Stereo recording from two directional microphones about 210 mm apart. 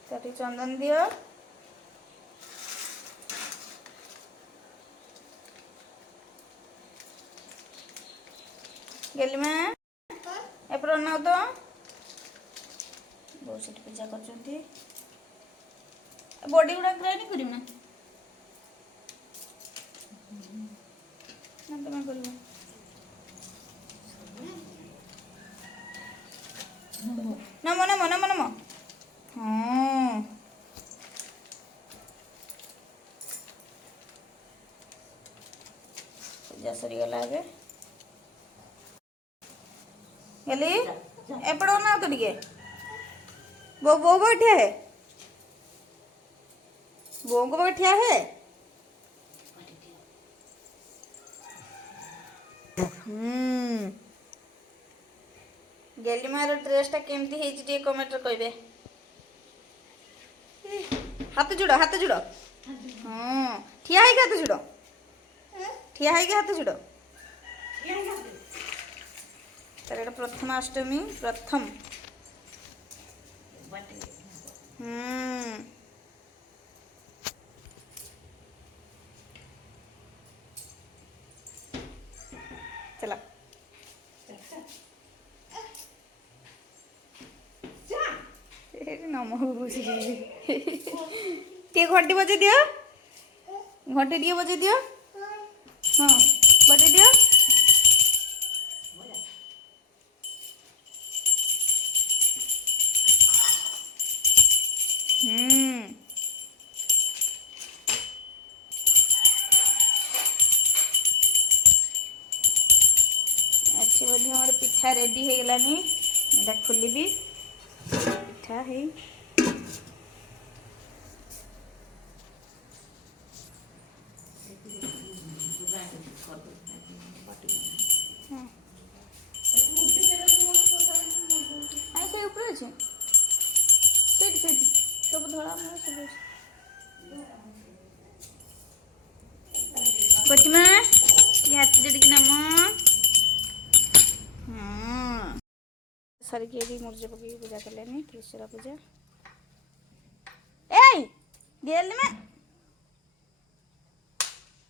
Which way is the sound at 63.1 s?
20° right (ahead or behind).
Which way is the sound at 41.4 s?
5° right (ahead or behind).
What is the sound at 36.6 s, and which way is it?
Speech, centre (ahead or behind).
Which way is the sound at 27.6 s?
Centre (ahead or behind).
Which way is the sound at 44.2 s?
10° right (ahead or behind).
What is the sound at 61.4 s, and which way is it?
A woman's voice, 20° right (ahead or behind).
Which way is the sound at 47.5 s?
10° right (ahead or behind).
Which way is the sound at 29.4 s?
Centre (ahead or behind).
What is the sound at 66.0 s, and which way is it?
A child's voice, 10° right (ahead or behind).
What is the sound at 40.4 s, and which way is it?
A woman's voice, 10° right (ahead or behind).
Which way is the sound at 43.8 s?
5° right (ahead or behind).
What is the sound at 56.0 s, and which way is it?
A woman's voice, 15° right (ahead or behind).